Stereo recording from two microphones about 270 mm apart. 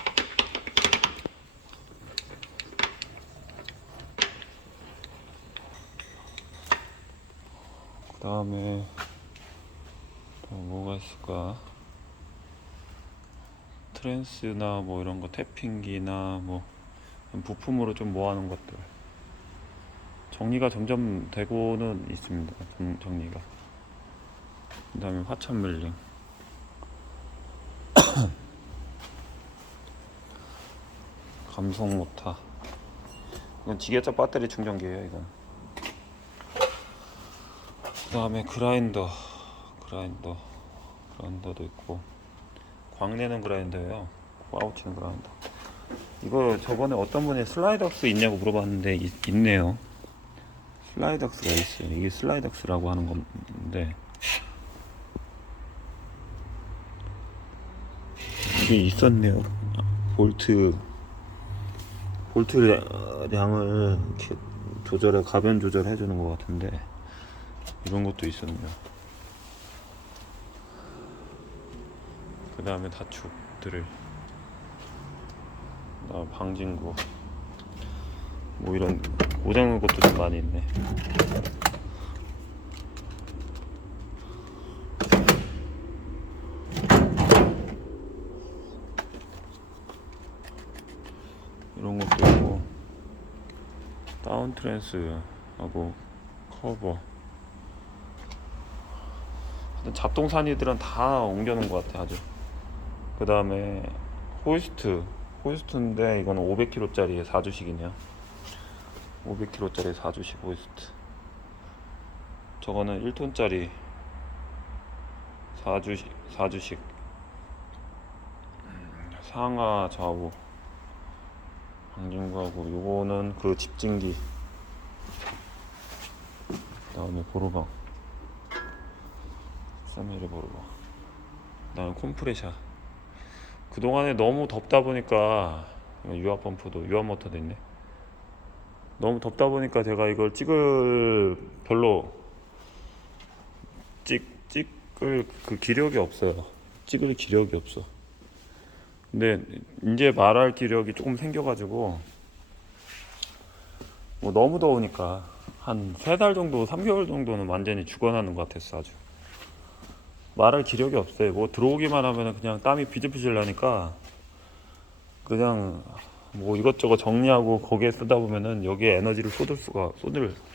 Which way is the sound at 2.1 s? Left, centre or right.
Centre.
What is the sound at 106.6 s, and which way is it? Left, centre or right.
Speech, centre.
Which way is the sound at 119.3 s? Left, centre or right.
Centre.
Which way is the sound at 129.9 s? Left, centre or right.
Centre.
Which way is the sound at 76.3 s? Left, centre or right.
Centre.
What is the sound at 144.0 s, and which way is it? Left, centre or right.
Speech, centre.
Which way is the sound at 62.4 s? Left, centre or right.
Centre.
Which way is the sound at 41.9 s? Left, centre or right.
Centre.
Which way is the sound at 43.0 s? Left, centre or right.
Centre.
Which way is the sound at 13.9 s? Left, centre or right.
Centre.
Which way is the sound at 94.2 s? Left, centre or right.
Centre.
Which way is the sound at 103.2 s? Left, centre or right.
Centre.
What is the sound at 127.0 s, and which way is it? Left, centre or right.
Speech, centre.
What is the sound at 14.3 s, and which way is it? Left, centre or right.
Speech, centre.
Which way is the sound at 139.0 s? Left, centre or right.
Centre.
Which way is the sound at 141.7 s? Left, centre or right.
Centre.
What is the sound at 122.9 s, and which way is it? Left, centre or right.
Speech, centre.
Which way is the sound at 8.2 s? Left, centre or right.
Centre.